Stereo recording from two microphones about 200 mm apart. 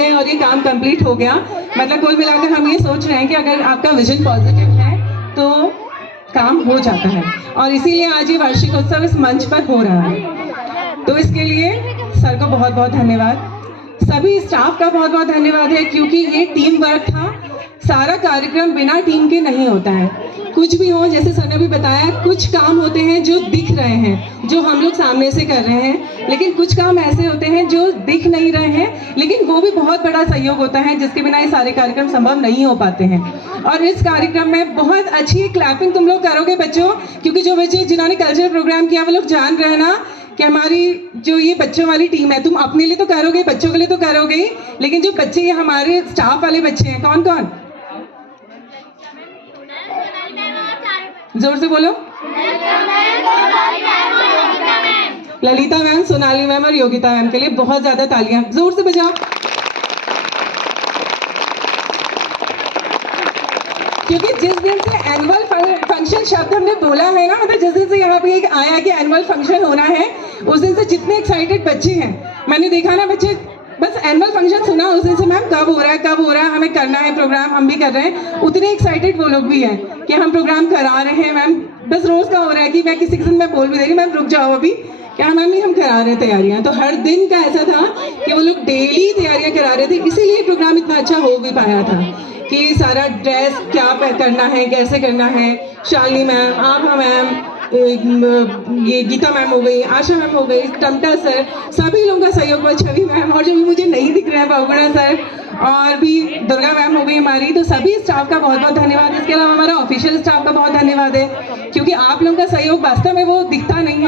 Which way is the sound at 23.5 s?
55° left (ahead or behind).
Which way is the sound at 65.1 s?
55° left (ahead or behind).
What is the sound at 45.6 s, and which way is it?
A woman's voice, 55° left (ahead or behind).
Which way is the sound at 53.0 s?
65° left (ahead or behind).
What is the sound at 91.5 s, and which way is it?
Speech, 55° left (ahead or behind).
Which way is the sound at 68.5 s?
55° left (ahead or behind).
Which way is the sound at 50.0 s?
65° left (ahead or behind).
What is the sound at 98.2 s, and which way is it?
Speech, 55° left (ahead or behind).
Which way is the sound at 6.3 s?
55° left (ahead or behind).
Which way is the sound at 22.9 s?
60° left (ahead or behind).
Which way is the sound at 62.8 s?
60° left (ahead or behind).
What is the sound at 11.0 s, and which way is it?
A man's voice, 55° left (ahead or behind).